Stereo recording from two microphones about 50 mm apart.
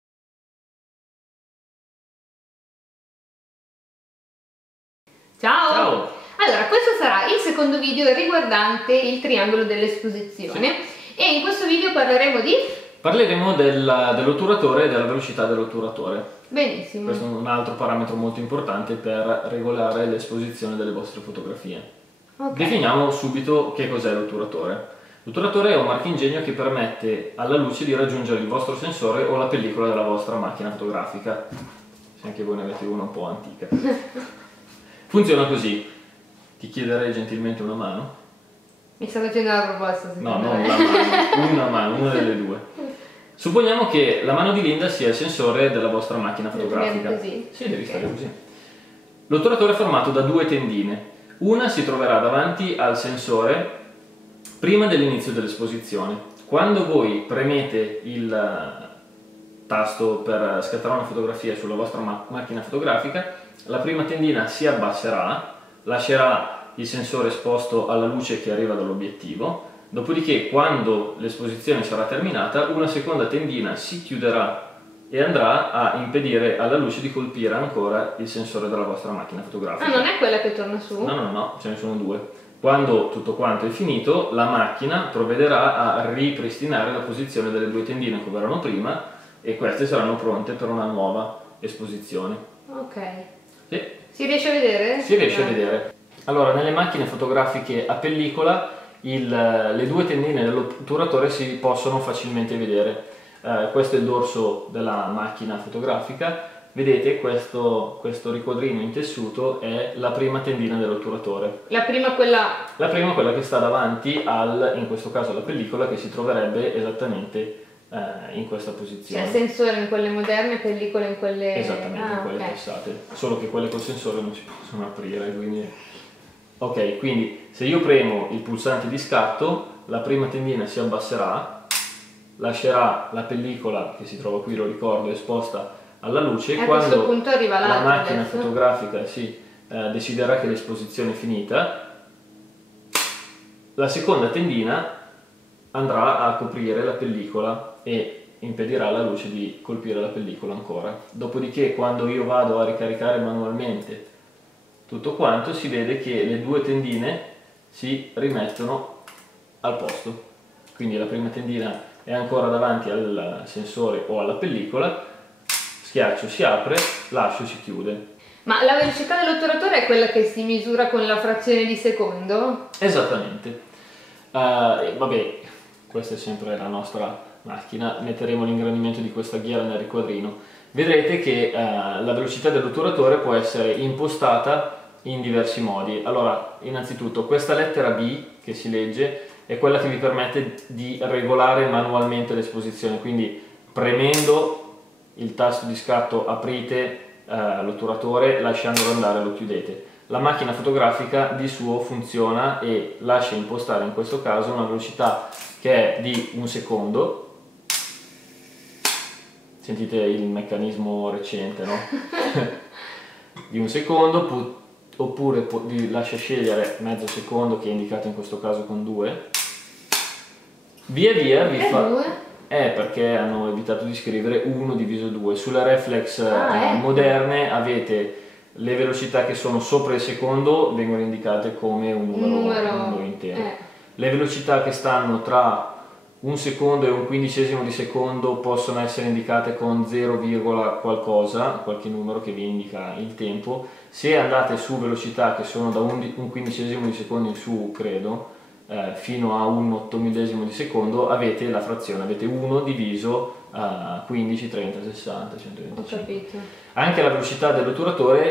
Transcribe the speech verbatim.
Ciao! Ciao! Allora, questo sarà il secondo video riguardante il triangolo dell'esposizione, sì. E in questo video parleremo di... Parleremo del, dell'otturatore e della velocità dell'otturatore. Benissimo. Questo è un altro parametro molto importante per regolare l'esposizione delle vostre fotografie. Okay. Definiamo subito che cos'è l'otturatore. L'otturatore è un marchingegno che permette alla luce di raggiungere il vostro sensore o la pellicola della vostra macchina fotografica, se anche voi ne avete una un po' antica. Funziona così. Ti chiederei gentilmente una mano. Mi sta facendo la proposta? No, non la mano, una mano, una delle due. Supponiamo che la mano di Linda sia il sensore della vostra macchina fotografica. Così? Sì, devi stare così. L'otturatore è formato da due tendine. Una si troverà davanti al sensore prima dell'inizio dell'esposizione. Quando voi premete il tasto per scattare una fotografia sulla vostra ma macchina fotografica, la prima tendina si abbasserà, lascerà il sensore esposto alla luce che arriva dall'obiettivo, dopodiché quando l'esposizione sarà terminata una seconda tendina si chiuderà e andrà a impedire alla luce di colpire ancora il sensore della vostra macchina fotografica. Ah, non è quella che torna su? No, no, no, ce ne sono due. Quando tutto quanto è finito, la macchina provvederà a ripristinare la posizione delle due tendine come erano prima e queste saranno pronte per una nuova esposizione. Ok. Sì. Si riesce a vedere? Si riesce a vedere. Allora, nelle macchine fotografiche a pellicola il, le due tendine dell'otturatore si possono facilmente vedere. Uh, questo è il dorso della macchina fotografica, vedete questo, questo riquadrino in tessuto è la prima tendina dell'otturatore. La prima quella... La prima quella che sta davanti al, in questo caso alla pellicola, che si troverebbe esattamente uh, in questa posizione. Cioè sensore in quelle moderne, pellicola in quelle... Esattamente, ah, in quelle okay. passate, solo che quelle col sensore non si possono aprire, quindi... Ok, quindi se io premo il pulsante di scatto, la prima tendina si abbasserà, lascerà la pellicola che si trova qui, lo ricordo, esposta alla luce. A quando questo punto arriva la macchina adesso. fotografica si eh, deciderà che l'esposizione è finita, la seconda tendina andrà a coprire la pellicola e impedirà alla luce di colpire la pellicola ancora. Dopodiché, quando io vado a ricaricare manualmente tutto quanto, si vede che le due tendine si rimettono al posto. Quindi la prima tendina è ancora davanti al sensore o alla pellicola, schiaccio, si apre, lascio, si chiude. Ma la velocità dell'otturatore è quella che si misura con la frazione di secondo? Esattamente. Uh, vabbè, questa è sempre la nostra macchina, metteremo l'ingrandimento di questa ghiera nel riquadrino. Vedrete che uh, la velocità dell'otturatore può essere impostata in diversi modi. Allora, innanzitutto questa lettera B che si legge è quella che vi permette di regolare manualmente l'esposizione, quindi premendo il tasto di scatto aprite eh, l'otturatore, lasciandolo andare lo chiudete. La macchina fotografica di suo funziona e lascia impostare in questo caso una velocità che è di un secondo. Sentite il meccanismo recente, no? Di un secondo, oppure vi lascia scegliere mezzo secondo, che è indicato in questo caso con due. Via via vi fa... due? Eh, perché hanno evitato di scrivere uno diviso due. Sulle reflex ah, eh, ecco. moderne avete le velocità che sono sopra il secondo, vengono indicate come un numero, un numero... Un numero intero. Eh. Le velocità che stanno tra un secondo e un quindicesimo di secondo possono essere indicate con zero, qualcosa, qualche numero che vi indica il tempo. Se andate su velocità che sono da un, un quindicesimo di secondo in su, credo, eh, fino a un ottomillesimo di secondo, avete la frazione, avete uno diviso a quindici, trenta, sessanta, centoventicinque. Ho capito. Anche la velocità dell'otturatore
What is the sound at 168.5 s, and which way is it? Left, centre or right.
A woman's voice, centre.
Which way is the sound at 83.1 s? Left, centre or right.
Centre.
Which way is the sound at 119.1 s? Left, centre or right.
Centre.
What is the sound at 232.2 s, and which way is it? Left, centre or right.
Speech, centre.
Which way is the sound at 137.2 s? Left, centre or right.
Centre.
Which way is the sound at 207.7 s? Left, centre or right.
Centre.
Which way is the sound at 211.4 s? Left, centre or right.
Centre.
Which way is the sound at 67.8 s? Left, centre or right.
Centre.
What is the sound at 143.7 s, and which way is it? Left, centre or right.
A man's voice, centre.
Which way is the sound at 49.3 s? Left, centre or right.
Centre.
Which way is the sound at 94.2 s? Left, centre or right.
Centre.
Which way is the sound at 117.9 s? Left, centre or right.
Centre.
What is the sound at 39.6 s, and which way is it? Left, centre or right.
Speech, centre.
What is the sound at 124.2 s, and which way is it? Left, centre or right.
Speech, centre.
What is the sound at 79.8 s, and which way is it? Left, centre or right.
Speech, centre.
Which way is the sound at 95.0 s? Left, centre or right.
Centre.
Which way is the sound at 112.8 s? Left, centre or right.
Centre.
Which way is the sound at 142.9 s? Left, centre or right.
Centre.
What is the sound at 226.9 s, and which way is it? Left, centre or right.
Speech, centre.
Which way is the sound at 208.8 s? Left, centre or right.
Centre.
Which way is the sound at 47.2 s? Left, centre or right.
Centre.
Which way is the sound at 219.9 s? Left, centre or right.
Centre.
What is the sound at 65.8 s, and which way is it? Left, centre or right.
Speech, centre.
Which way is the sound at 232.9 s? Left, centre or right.
Centre.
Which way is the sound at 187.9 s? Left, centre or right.
Centre.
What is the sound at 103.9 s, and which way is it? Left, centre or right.
Speech, centre.